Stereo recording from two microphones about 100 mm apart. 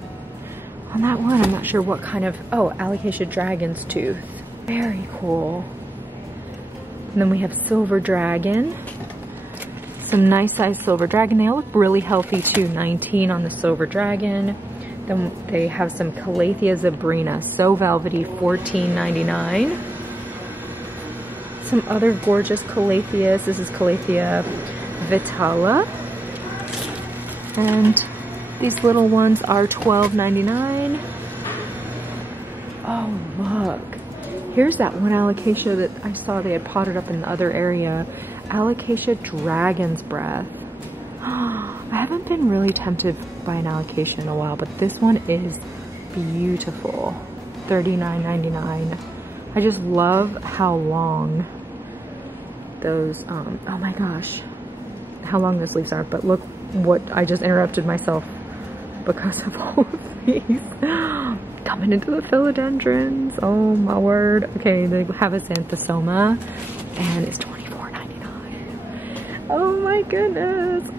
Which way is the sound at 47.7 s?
25° right (ahead or behind).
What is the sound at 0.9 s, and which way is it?
A woman's voice, 20° right (ahead or behind).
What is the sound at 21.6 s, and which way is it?
Speech, 15° right (ahead or behind).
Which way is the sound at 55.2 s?
20° right (ahead or behind).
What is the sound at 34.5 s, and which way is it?
Speech, 20° right (ahead or behind).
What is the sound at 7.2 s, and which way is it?
Speech, 20° right (ahead or behind).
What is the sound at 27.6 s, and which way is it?
Speech, 20° right (ahead or behind).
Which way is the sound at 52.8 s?
25° right (ahead or behind).